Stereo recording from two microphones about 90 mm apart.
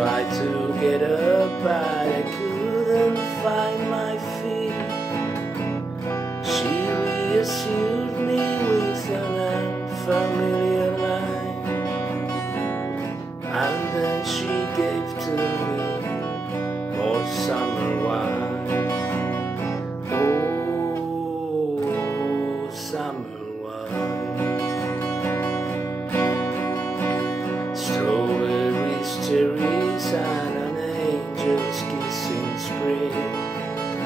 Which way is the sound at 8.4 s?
25° left (ahead or behind).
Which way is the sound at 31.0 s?
Centre (ahead or behind).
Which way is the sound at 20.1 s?
30° left (ahead or behind).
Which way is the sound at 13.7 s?
35° left (ahead or behind).